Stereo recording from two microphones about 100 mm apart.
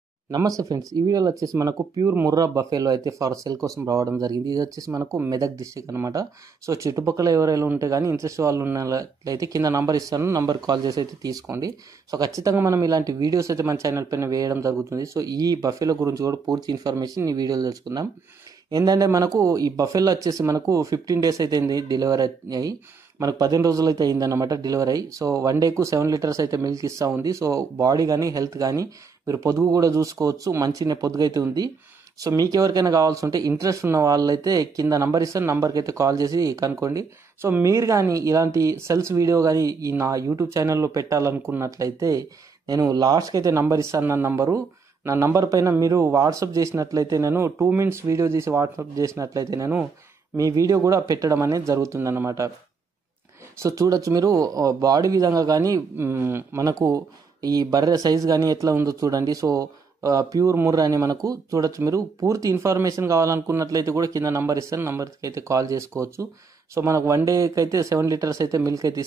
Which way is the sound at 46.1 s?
35° right (ahead or behind).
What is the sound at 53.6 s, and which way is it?
Speech, 35° right (ahead or behind).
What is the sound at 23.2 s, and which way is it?
A man's voice, 35° right (ahead or behind).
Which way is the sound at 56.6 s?
35° right (ahead or behind).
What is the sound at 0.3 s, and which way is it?
Speech, 40° right (ahead or behind).